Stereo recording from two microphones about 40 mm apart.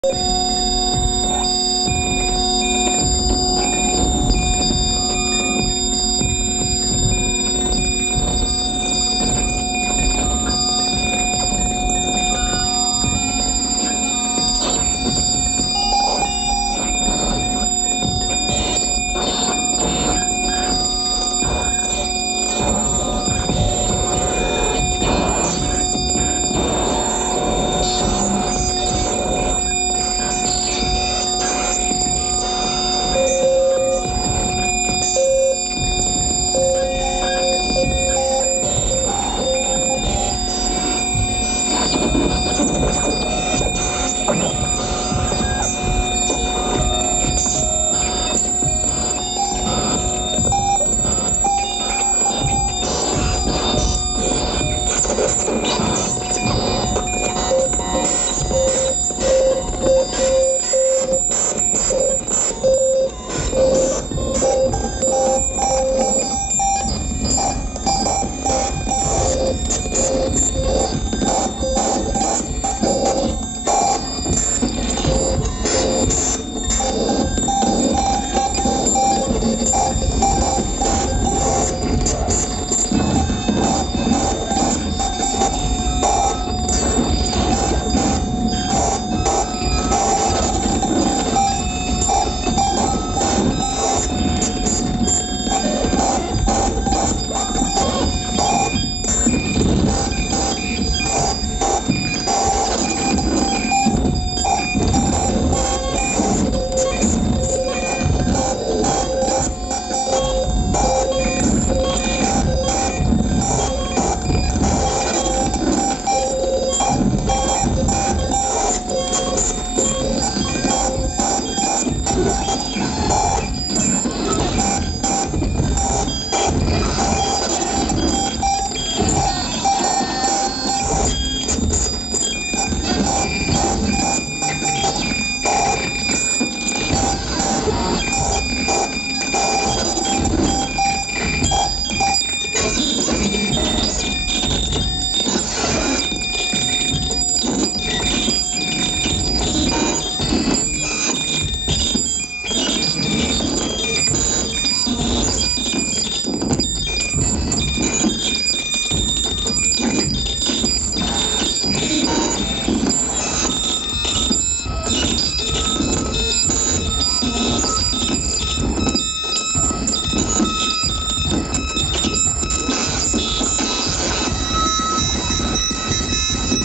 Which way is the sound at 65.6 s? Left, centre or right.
Right.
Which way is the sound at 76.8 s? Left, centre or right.
Centre.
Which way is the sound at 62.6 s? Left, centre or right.
Right.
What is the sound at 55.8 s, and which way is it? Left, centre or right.
Music, centre.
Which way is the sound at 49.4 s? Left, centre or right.
Centre.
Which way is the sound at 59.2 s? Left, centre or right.
Centre.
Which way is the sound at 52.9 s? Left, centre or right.
Centre.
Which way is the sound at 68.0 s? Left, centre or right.
Right.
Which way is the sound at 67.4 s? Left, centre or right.
Centre.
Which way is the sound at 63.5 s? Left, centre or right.
Centre.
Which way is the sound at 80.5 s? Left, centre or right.
Centre.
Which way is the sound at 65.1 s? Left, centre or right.
Centre.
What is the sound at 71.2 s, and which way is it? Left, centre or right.
Music, right.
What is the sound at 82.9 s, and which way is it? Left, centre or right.
Train, centre.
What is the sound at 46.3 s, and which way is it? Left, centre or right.
Clock, centre.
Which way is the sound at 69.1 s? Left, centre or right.
Centre.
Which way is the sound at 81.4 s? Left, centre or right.
Centre.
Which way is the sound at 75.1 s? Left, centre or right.
Centre.